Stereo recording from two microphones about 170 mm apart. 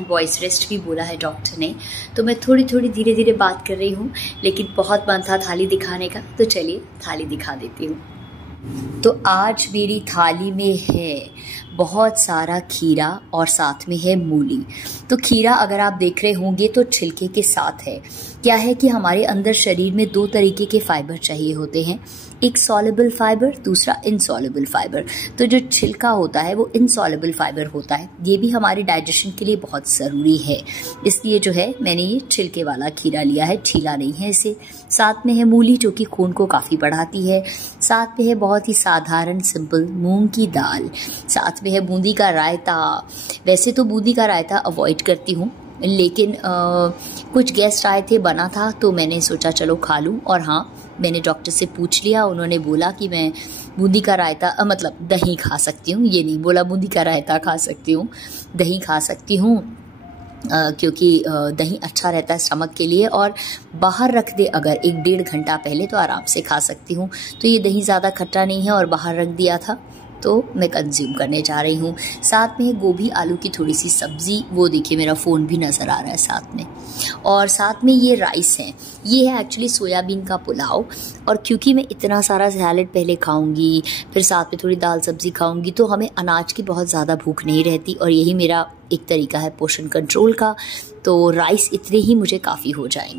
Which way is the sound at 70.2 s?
20° right (ahead or behind).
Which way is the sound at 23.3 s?
15° right (ahead or behind).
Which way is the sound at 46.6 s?
25° right (ahead or behind).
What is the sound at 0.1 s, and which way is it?
A woman's voice, 10° left (ahead or behind).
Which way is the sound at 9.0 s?
15° right (ahead or behind).